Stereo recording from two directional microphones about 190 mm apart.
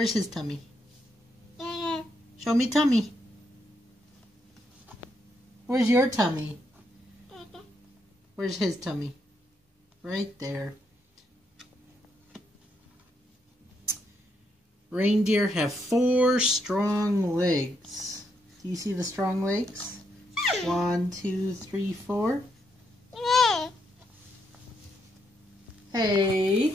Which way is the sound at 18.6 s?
20° right (ahead or behind).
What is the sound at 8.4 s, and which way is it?
A woman's voice, centre (ahead or behind).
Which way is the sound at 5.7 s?
15° right (ahead or behind).